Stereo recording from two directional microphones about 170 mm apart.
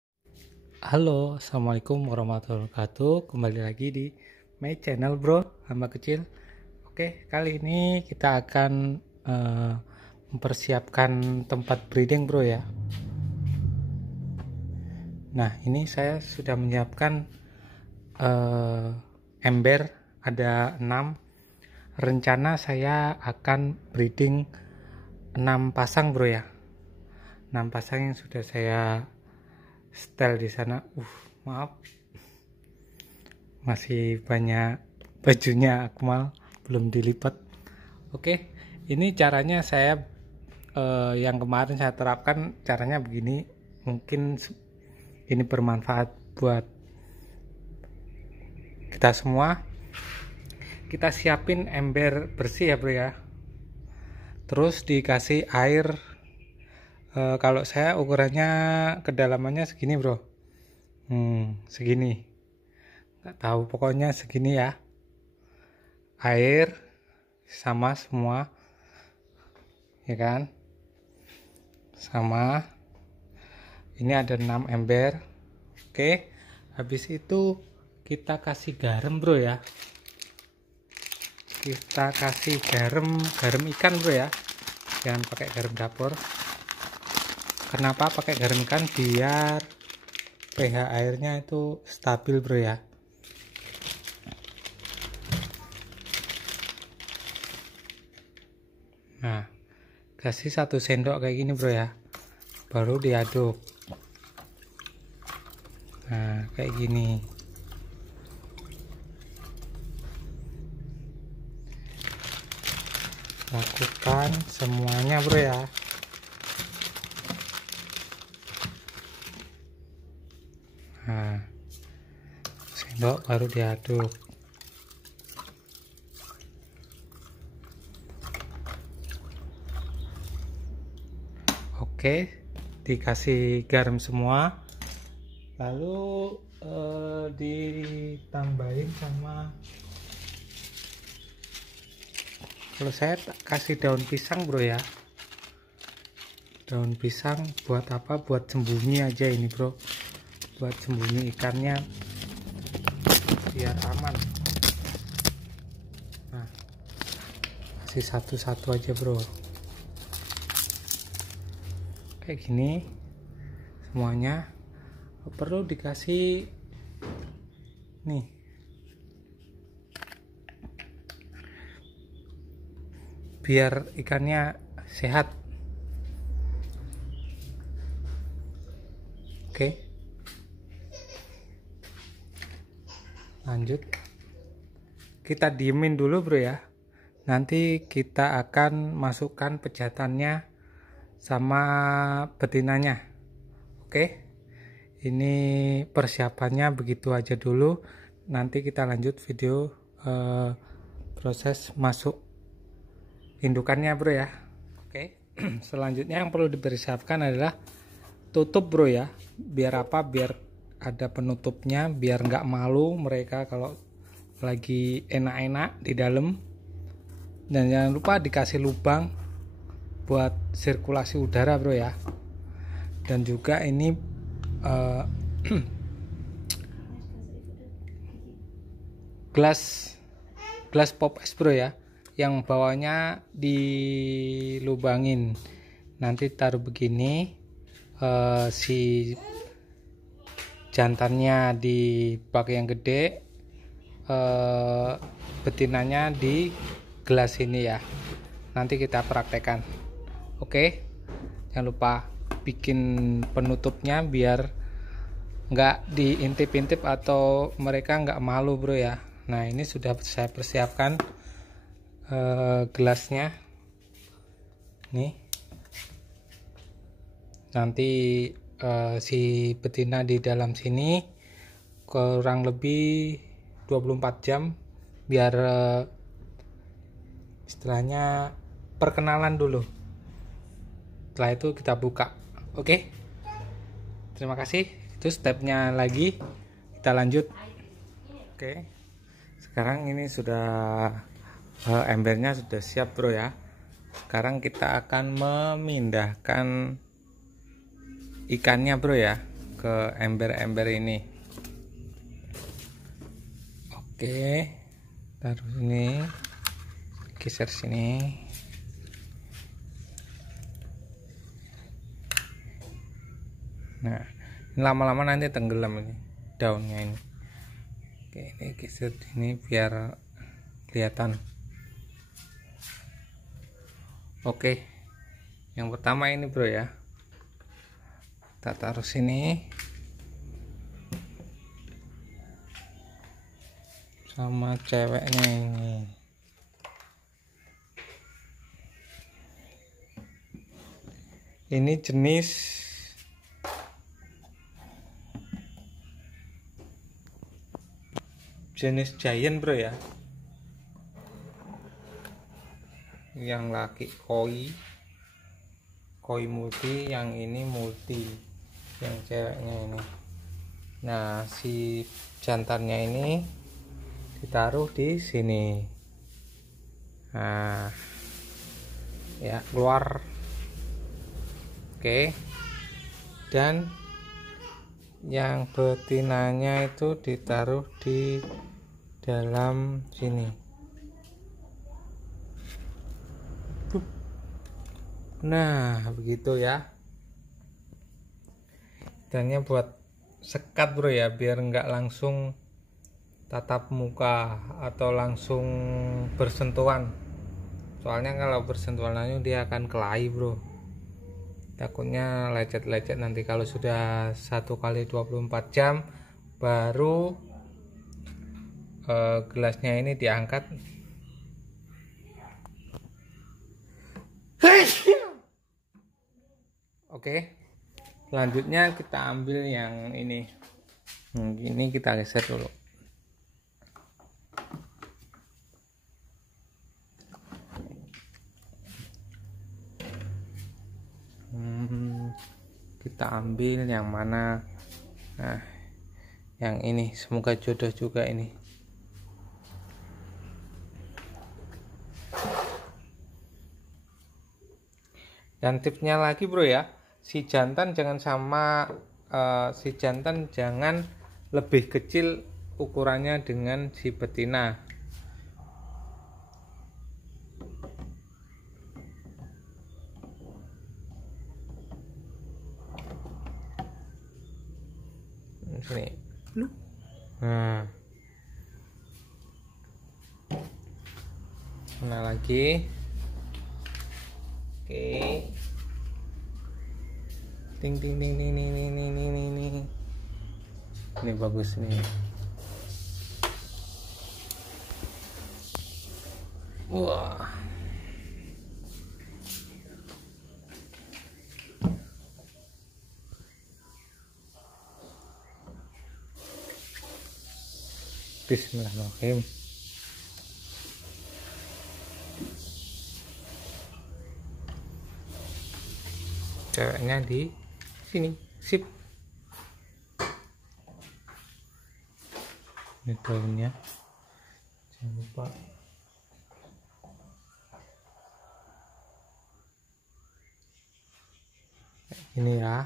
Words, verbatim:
Halo, assalamualaikum warahmatullahi wabarakatuh. Kembali lagi di my channel bro, hamba kecil. Oke, kali ini kita akan uh, mempersiapkan tempat breeding bro ya. Nah, ini saya sudah menyiapkan uh, ember ada enam. Rencana saya akan breeding enam pasang bro ya. enam pasang yang sudah saya setel di sana. Uh, maaf, masih banyak bajunya Akmal belum dilipat. Oke, ini caranya saya eh, yang kemarin saya terapkan caranya begini. Mungkin ini bermanfaat buat kita semua. Kita siapin ember bersih ya bro ya, terus dikasih air. Uh, kalau saya ukurannya kedalamannya segini bro, hmm, segini, nggak tahu pokoknya segini ya, air sama semua ya kan, sama. Ini ada enam ember. Oke, habis itu kita kasih garam bro ya, kita kasih garam garam ikan bro ya, jangan pakai garam dapur. Kenapa pakai garam ikan? Biar pH airnya itu stabil bro ya. Nah, kasih satu sendok kayak gini bro ya, baru diaduk. Nah, kayak gini. Lakukan semuanya bro ya. Nah, sendok baru diaduk. Oke, dikasih garam semua, lalu eh, ditambahin sama, kalau saya kasih daun pisang bro ya, daun pisang buat apa? Buat sembunyi aja ini bro, buat sembunyi ikannya biar aman. Nah, kasih satu-satu aja bro, kayak gini semuanya. Perlu dikasih nih, biar ikannya sehat. Oke, lanjut, kita diemin dulu bro ya. Nanti kita akan masukkan pejatannya sama betinanya. Oke, ini persiapannya begitu aja dulu. Nanti kita lanjut video eh, proses masuk indukannya bro ya. Oke, selanjutnya yang perlu dipersiapkan adalah tutup bro ya. Biar apa? Biar ada penutupnya, biar nggak malu mereka kalau lagi enak-enak di dalam. Dan jangan lupa dikasih lubang buat sirkulasi udara bro ya. Dan juga ini uh, gelas gelas pop es bro ya, yang bawahnya dilubangin. Nanti taruh begini, uh, si jantannya di bak yang gede, eh, betinanya di gelas ini ya. Nanti kita praktekkan. Oke, jangan lupa bikin penutupnya biar nggak diintip-intip atau mereka nggak malu bro ya. Nah, ini sudah saya persiapkan eh, gelasnya. Nih. Nanti uh, si betina di dalam sini kurang lebih dua puluh empat jam biar uh, istilahnya perkenalan dulu. Setelah itu kita buka. Oke. Terima kasih. Itu stepnya lagi. Kita lanjut. Oke. Sekarang ini sudah uh, embernya sudah siap, bro ya. Sekarang kita akan memindahkan ikannya, bro ya, ke ember-ember ini. Oke, taruh sini, geser sini. Nah, lama-lama nanti tenggelam ini daunnya ini. Oke, ini geser sini biar kelihatan. Oke, yang pertama ini, bro ya. Kita taruh sini sama ceweknya ini. Ini jenis jenis giant, bro ya. Yang laki koi koi multi, yang ini multi, yang ceweknya ini. Nah, si jantannya ini ditaruh di sini. Nah, ya keluar. Oke. Dan yang betinanya itu ditaruh di dalam sini. Nah, begitu ya. Dannya buat sekat, bro ya, biar nggak langsung tatap muka atau langsung bersentuhan. Soalnya kalau bersentuhan dia akan kelahi, bro. Takutnya lecet-lecet nanti. Kalau sudah satu kali dua puluh empat jam baru eh, gelasnya ini diangkat. Oke, selanjutnya kita ambil yang ini. Ini kita geser dulu. Hmm, kita ambil yang mana? Nah, yang ini. Semoga jodoh juga ini. Dan tipsnya lagi, bro ya, si jantan jangan sama uh, si jantan jangan lebih kecil ukurannya dengan si betina. Sini. Nah, mana lagi? Oke. Ting ting ting ting ting ting ting ting ting. Ini bagus nih. Wah. Bismillahirrahmanirrahim. Ceweknya di sini, sip. Ini daunnya, jangan lupa. Ini ya.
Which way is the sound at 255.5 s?
5° right (ahead or behind).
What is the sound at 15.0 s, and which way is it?
Speech, 20° right (ahead or behind).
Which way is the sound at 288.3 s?
15° right (ahead or behind).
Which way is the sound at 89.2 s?
15° right (ahead or behind).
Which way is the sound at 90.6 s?
20° right (ahead or behind).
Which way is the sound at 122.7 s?
Centre (ahead or behind).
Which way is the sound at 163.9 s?
10° right (ahead or behind).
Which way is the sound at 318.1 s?
15° right (ahead or behind).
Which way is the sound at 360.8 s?
5° right (ahead or behind).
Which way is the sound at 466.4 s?
15° right (ahead or behind).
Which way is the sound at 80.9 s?
60° right (ahead or behind).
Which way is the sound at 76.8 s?
30° right (ahead or behind).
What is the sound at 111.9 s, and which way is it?
Crumpling, 35° right (ahead or behind).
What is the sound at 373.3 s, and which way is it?
Speech, 35° right (ahead or behind).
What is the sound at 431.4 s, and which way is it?
Music, 25° right (ahead or behind).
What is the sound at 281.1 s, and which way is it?
Speech, 10° right (ahead or behind).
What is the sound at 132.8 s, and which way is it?
Speech, 15° right (ahead or behind).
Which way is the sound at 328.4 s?
5° right (ahead or behind).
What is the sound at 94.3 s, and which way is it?
Crumpling, 40° right (ahead or behind).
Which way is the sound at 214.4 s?
5° right (ahead or behind).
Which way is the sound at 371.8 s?
15° right (ahead or behind).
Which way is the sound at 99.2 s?
5° right (ahead or behind).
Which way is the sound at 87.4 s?
15° right (ahead or behind).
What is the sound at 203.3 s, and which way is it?
Speech, 10° right (ahead or behind).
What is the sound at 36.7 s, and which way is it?
Speech, 30° right (ahead or behind).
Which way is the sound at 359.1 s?
25° right (ahead or behind).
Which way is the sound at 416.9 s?
15° right (ahead or behind).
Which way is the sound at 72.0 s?
Centre (ahead or behind).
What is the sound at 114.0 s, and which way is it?
Speech, 20° right (ahead or behind).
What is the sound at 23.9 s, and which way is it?
Speech, 20° right (ahead or behind).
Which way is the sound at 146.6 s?
20° right (ahead or behind).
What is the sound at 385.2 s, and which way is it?
Speech, 15° right (ahead or behind).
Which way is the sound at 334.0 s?
35° right (ahead or behind).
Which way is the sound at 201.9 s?
20° right (ahead or behind).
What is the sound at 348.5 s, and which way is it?
Speech, 5° right (ahead or behind).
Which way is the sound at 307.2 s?
5° right (ahead or behind).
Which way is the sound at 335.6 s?
35° right (ahead or behind).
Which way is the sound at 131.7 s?
5° right (ahead or behind).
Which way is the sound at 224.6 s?
5° right (ahead or behind).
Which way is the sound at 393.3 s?
5° left (ahead or behind).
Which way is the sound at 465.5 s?
15° right (ahead or behind).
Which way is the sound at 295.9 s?
15° right (ahead or behind).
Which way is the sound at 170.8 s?
15° right (ahead or behind).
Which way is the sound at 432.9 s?
30° right (ahead or behind).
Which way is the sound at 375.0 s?
5° left (ahead or behind).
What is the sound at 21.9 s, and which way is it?
Speech, 5° right (ahead or behind).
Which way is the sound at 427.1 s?
15° right (ahead or behind).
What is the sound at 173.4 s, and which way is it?
Speech, 10° right (ahead or behind).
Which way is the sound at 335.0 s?
20° right (ahead or behind).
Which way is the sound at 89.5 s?
35° right (ahead or behind).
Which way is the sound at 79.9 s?
65° right (ahead or behind).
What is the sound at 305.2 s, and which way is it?
Speech, 5° right (ahead or behind).